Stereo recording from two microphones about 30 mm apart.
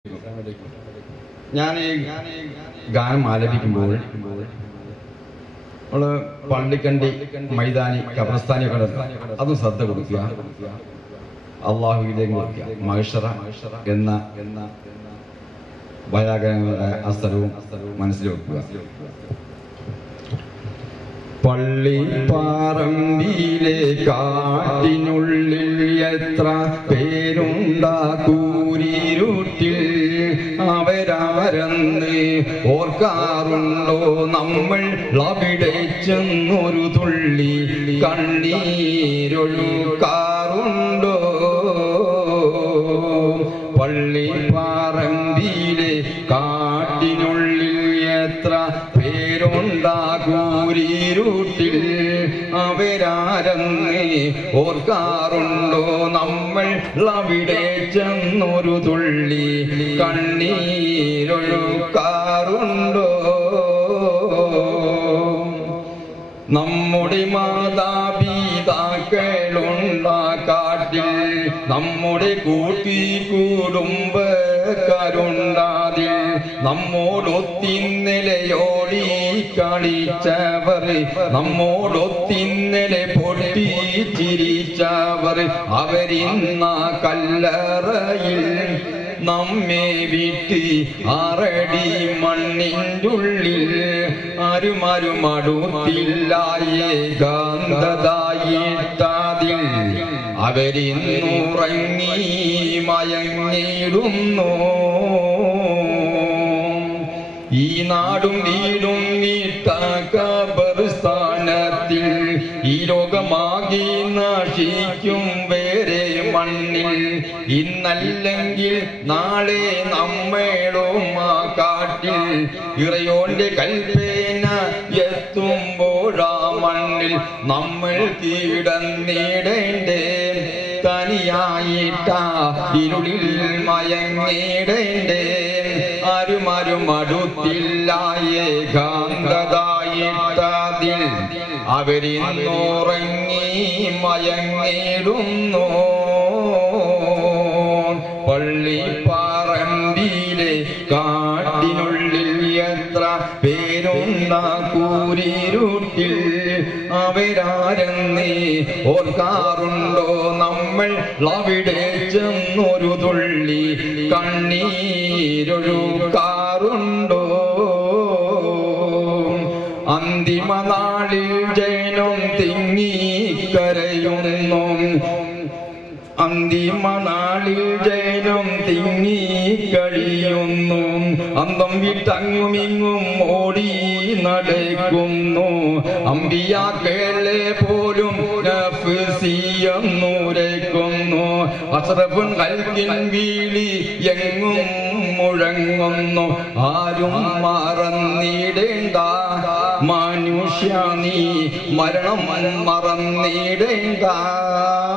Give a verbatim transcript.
ഞാൻ ഈ ഗാനം ആലപിക്കുമ്പോൾ നമ്മള് പള്ളിക്കണ്ടി മൈതാനി ഖബർസ്ഥാനി ഒക്കെ അതും ശ്രദ്ധ കൊടുക്കുക. അള്ളാഹുവിലേക്ക് നോക്കുക. മഹ്ശറ എന്ന ഭയാനകമായ ആ സ്ഥലവും മനസ്സിൽ വെക്കുക. പള്ളി പറമ്പിലെ കാട്ടിനുള്ളിൽ എത്ര പേരുണ്ടാ കൂരിരുട്ടിൽ അവരാരെന്ന് ഓർക്കാറുണ്ടോ നമ്മൾ? അവിടെ ചെന്നൊരു തുള്ളി കണ്ണീരൊഴുക്കാറുണ്ടോ? പള്ളി പറമ്പിലെ കാട്ടിനുള്ളിൽ എത്ര പേരുണ്ടാകൂരിരുട്ടിൽ അവരാരെന്ന് ഓർക്കാറുണ്ടോ നമ്മൾ? അവിടെ ചെന്നൊരു തുള്ളി കണ്ണീരൊഴുക്കാറുണ്ടോ? നമ്മുടെ മാതാപിതാക്കളുണ്ടാ കാട്ടിൽ, നമ്മുടെ കൂട്ടി കുടുംബക്കാരുണ്ടാതിൽ, നമ്മോടൊത്തിന്നലെയോടി കളിച്ചവർ, നമ്മോടൊത്തിന്നലെ പൊട്ടി ചിരിച്ചവർ, അവരിന്ന കല്ലറയിൽ നമ്മെ വിട്ട് ആറടി മണ്ണിൻ്റുള്ളിൽ ആരുമാരും അടുത്തില്ല ഏകാന്തതായിട്ടതിൽ അവരിന്നുറങ്ങി മയങ്ങിടുന്നു. ഈ നാടും വീടും നീട്ട ഖബർസ്ഥാനത്തിൽ ഈ ലോകമാകി നശിക്കും വേറെ മണ്ണിൽ. ഇന്നല്ലെങ്കിൽ നാളെ നമ്മളും ആ കാട്ടിൽ ഇറയോന്റെ കൽപ്പന എത്തുമ്പോഴാ മണ്ണിൽ നമ്മൾ കിടന്നിടേണ്ടേ തനിയായിട്ട ഇരുളിൽ മയങ്ങിടേണ്ടേ ആരുമാരും അടുത്തില്ല ഏകാന്തതായിട്ടതിൽ അവരിന്നുറങ്ങി മയങ്ങിടുന്നു. പള്ളി പറമ്പിലെ കാട്ടിനുള്ളിൽ എത്ര പേരുണ്ടാ കൂരിരുട്ടിൽ അവരാരെന്ന് ഓർക്കാറുണ്ടോ നമ്മൾ? അവിടെ ചെന്നൊരു തുള്ളി കണ്ണീരൊഴുക്കാറുണ്ടോ? അന്തിമ നാളിൽ ജനം തിങ്ങിക്കരയുന്നു, അന്തിമ നാളിൽ ജനം തിങ്ങി കഴിയുന്നു. അന്തം വിട്ടങ്ങുമിങ്ങും ഓടി നടക്കുന്നു. അമ്പിയാക്കളെ പോലും നഫ്സിയെന്നുരയ്ക്കുന്നു. അസ്റഫുൽ ഖൽഖിൻ വിളി എങ്ങും മുഴങ്ങുന്നു. ആരും മറന്നിടേണ്ട മനുഷ്യ നീ മരണം മറന്നിടേണ്ട.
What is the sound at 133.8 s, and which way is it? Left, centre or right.
A man's voice, centre.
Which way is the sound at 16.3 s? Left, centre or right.
Centre.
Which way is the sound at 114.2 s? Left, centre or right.
Centre.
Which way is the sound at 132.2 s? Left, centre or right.
Centre.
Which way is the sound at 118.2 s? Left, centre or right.
Centre.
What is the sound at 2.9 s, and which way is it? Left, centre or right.
A man's voice, centre.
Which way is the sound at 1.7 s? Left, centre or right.
Centre.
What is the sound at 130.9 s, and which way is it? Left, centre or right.
Mantra, centre.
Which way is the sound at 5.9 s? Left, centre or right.
Centre.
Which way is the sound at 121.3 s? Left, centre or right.
Centre.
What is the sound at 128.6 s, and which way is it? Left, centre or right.
A man's voice, right.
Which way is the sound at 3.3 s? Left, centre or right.
Centre.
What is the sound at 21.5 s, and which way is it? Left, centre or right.
Mantra, right.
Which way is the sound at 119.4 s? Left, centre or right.
Right.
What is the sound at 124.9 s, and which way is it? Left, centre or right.
Speech, centre.